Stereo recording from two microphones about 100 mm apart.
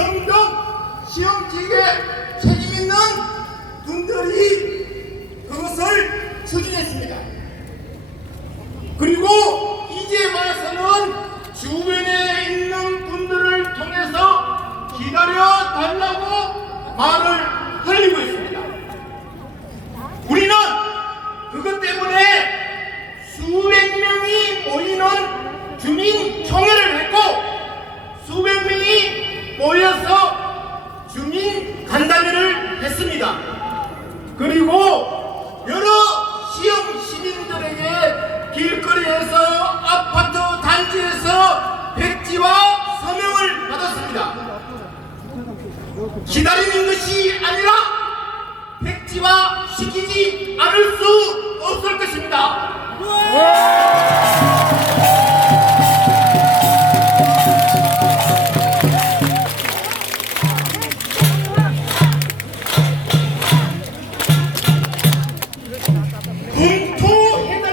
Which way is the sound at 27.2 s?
5° left (ahead or behind).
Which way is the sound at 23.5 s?
10° left (ahead or behind).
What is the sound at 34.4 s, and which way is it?
A man's voice, 5° left (ahead or behind).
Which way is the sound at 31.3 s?
5° right (ahead or behind).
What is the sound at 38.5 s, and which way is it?
Music, 20° left (ahead or behind).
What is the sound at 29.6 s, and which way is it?
A man's voice, 5° right (ahead or behind).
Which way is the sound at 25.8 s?
5° left (ahead or behind).